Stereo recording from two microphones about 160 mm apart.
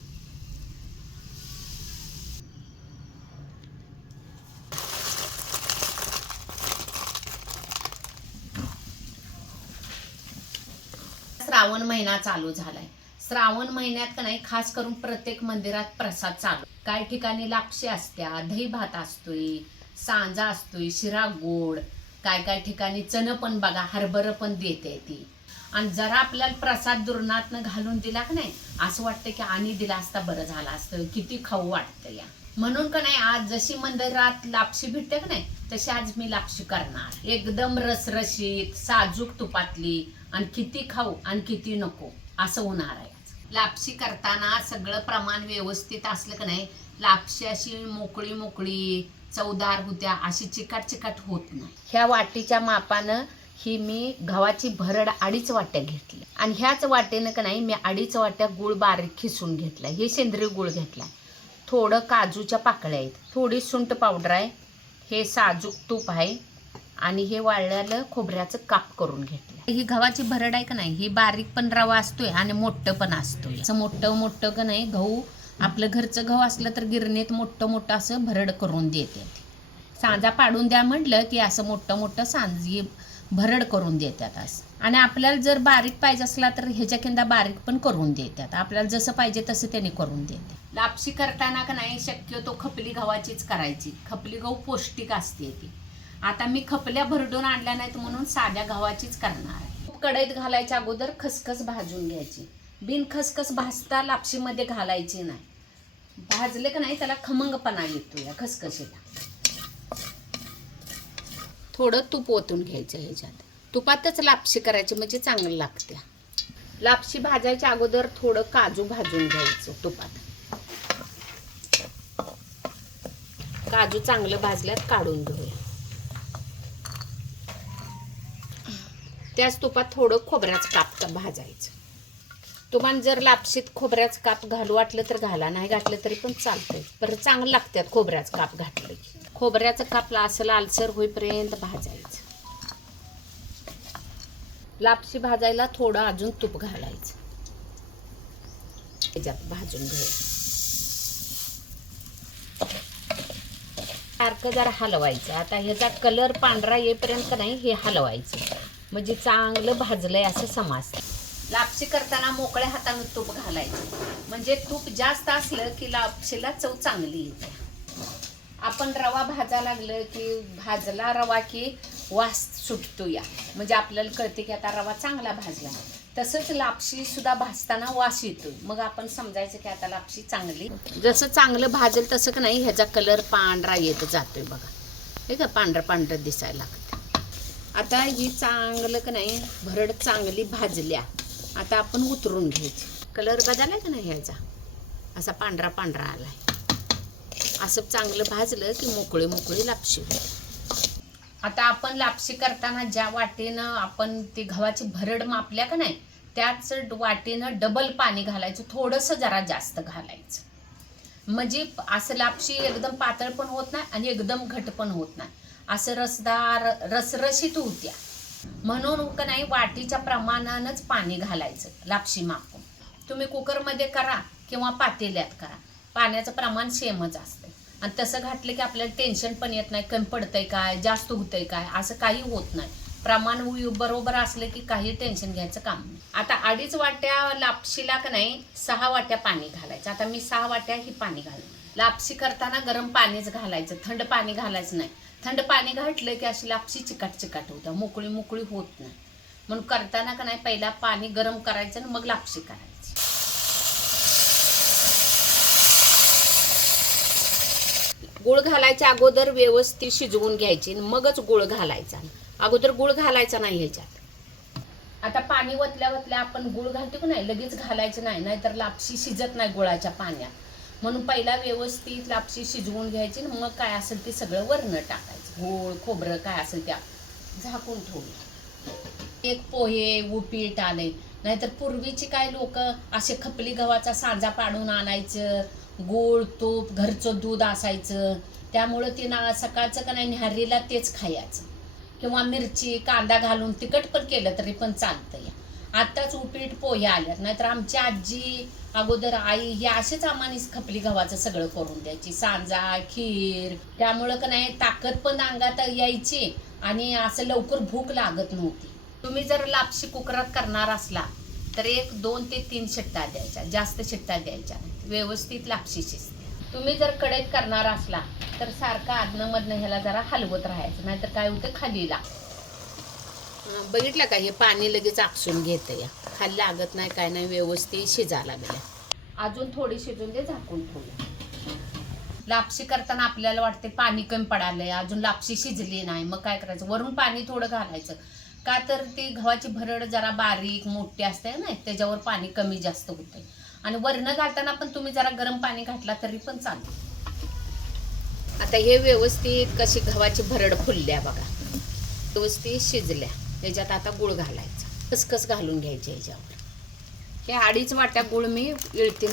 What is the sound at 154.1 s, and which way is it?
Speech, 35° left (ahead or behind).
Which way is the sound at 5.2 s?
25° right (ahead or behind).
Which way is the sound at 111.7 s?
75° left (ahead or behind).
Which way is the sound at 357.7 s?
65° left (ahead or behind).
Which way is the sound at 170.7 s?
Centre (ahead or behind).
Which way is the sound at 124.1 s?
40° left (ahead or behind).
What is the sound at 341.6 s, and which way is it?
A woman's voice, centre (ahead or behind).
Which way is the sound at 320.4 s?
20° left (ahead or behind).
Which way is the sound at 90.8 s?
5° right (ahead or behind).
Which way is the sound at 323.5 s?
70° left (ahead or behind).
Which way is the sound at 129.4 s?
50° left (ahead or behind).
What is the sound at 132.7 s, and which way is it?
A woman's voice, 45° left (ahead or behind).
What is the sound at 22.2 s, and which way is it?
A woman's voice, 5° right (ahead or behind).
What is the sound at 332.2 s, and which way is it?
A woman's voice, centre (ahead or behind).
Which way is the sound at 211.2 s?
5° left (ahead or behind).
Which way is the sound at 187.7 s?
40° left (ahead or behind).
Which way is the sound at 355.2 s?
65° left (ahead or behind).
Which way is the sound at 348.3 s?
55° left (ahead or behind).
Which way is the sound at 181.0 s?
90° left.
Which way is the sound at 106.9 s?
Centre (ahead or behind).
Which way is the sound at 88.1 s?
15° left (ahead or behind).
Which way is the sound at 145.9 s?
75° left (ahead or behind).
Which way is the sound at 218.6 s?
5° left (ahead or behind).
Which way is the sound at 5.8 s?
20° right (ahead or behind).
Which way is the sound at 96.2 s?
5° right (ahead or behind).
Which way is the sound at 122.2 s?
20° right (ahead or behind).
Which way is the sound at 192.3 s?
50° left (ahead or behind).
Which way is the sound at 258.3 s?
40° left (ahead or behind).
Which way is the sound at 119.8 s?
80° left.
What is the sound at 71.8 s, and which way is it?
A woman's voice, 5° left (ahead or behind).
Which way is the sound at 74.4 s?
15° left (ahead or behind).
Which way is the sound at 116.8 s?
85° left.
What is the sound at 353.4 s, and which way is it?
A woman's voice, 60° left (ahead or behind).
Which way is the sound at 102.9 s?
Centre (ahead or behind).